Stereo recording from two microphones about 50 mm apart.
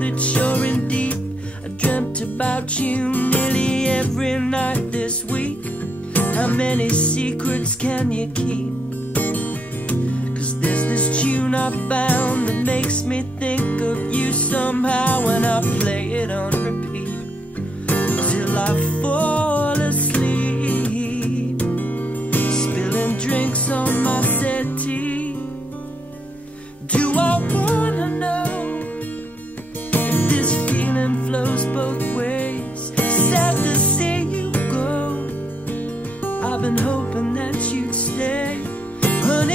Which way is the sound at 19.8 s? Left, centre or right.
Left.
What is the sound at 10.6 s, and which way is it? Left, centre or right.
Music, left.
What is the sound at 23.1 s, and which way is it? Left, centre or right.
Music, left.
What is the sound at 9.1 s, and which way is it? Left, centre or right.
Music, left.